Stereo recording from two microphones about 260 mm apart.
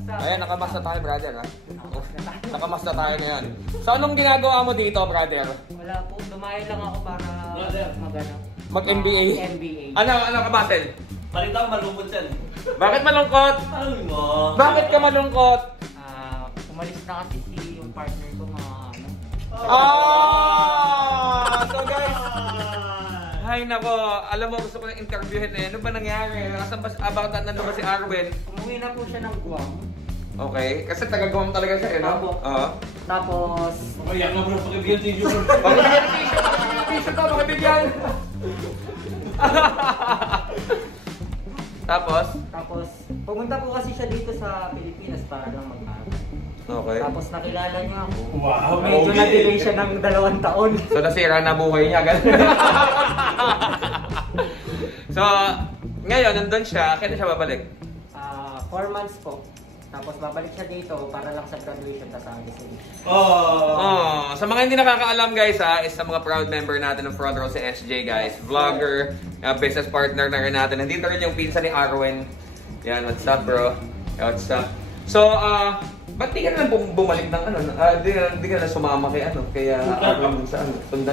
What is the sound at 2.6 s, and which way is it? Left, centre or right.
Speech, centre.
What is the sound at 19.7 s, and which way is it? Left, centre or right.
Speech, centre.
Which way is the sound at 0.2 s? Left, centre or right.
Centre.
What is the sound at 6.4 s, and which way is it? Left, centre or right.
Speech, centre.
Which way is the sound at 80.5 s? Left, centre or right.
Centre.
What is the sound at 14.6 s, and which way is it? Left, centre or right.
Speech, right.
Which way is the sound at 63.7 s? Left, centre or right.
Centre.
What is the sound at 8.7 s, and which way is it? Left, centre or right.
Speech, right.